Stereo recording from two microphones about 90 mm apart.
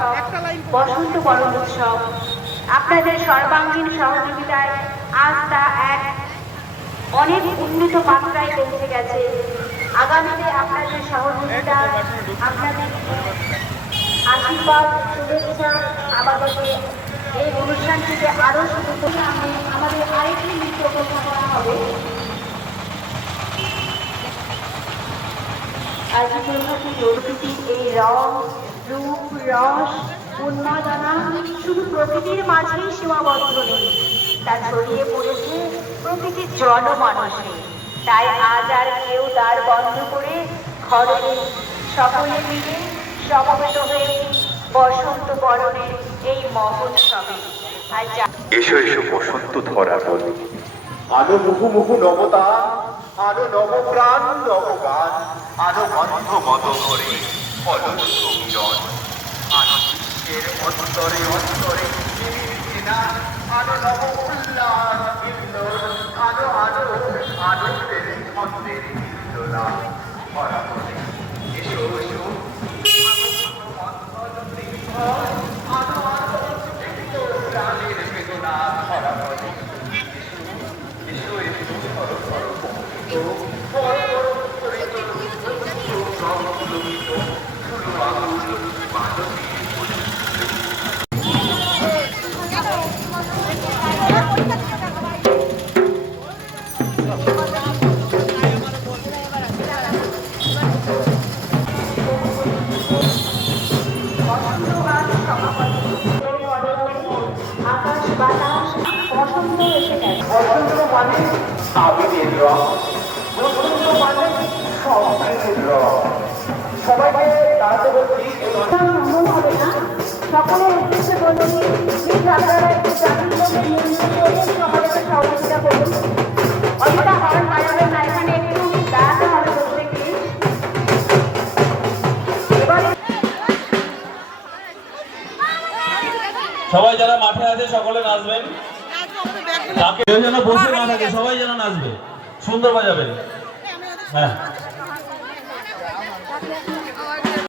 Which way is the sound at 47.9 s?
Centre (ahead or behind).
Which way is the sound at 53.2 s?
40° left (ahead or behind).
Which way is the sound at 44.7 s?
20° right (ahead or behind).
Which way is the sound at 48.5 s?
15° left (ahead or behind).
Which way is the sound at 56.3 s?
15° left (ahead or behind).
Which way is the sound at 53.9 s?
25° left (ahead or behind).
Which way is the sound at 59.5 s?
Centre (ahead or behind).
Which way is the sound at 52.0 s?
55° left (ahead or behind).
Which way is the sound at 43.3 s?
10° right (ahead or behind).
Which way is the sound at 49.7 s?
10° left (ahead or behind).